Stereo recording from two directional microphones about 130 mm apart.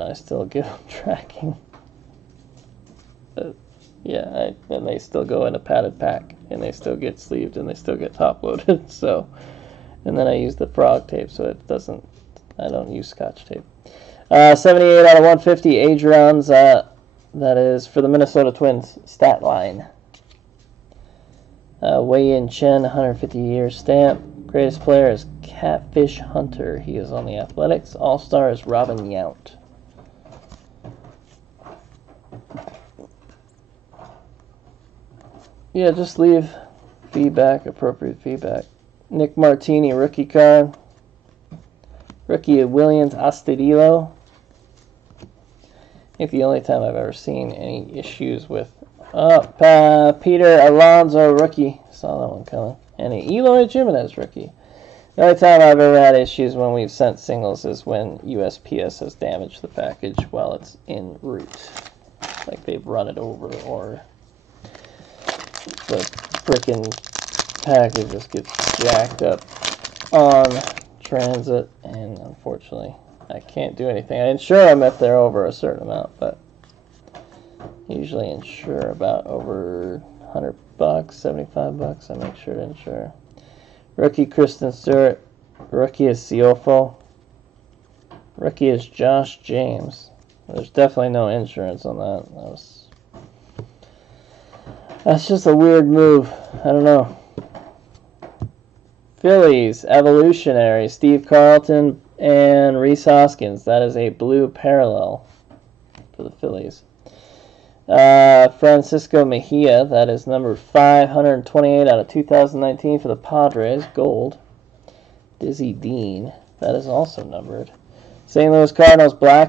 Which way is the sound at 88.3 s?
Centre (ahead or behind).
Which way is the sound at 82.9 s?
5° right (ahead or behind).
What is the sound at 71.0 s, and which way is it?
Speech, 20° right (ahead or behind).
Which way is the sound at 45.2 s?
25° left (ahead or behind).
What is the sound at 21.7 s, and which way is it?
Speech, centre (ahead or behind).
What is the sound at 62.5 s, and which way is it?
Speech, 15° right (ahead or behind).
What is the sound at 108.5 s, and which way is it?
Speech, centre (ahead or behind).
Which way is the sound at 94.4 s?
Centre (ahead or behind).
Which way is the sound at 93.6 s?
20° left (ahead or behind).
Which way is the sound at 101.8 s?
55° right (ahead or behind).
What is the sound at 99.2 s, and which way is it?
Speech, 5° right (ahead or behind).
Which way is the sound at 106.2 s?
Centre (ahead or behind).